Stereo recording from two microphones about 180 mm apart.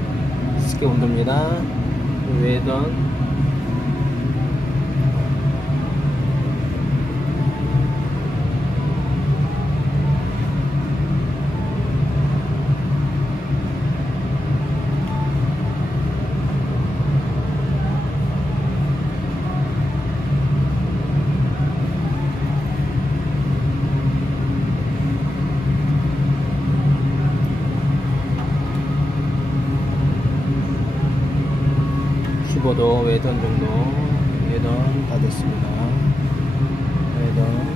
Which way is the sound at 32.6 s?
20° left (ahead or behind).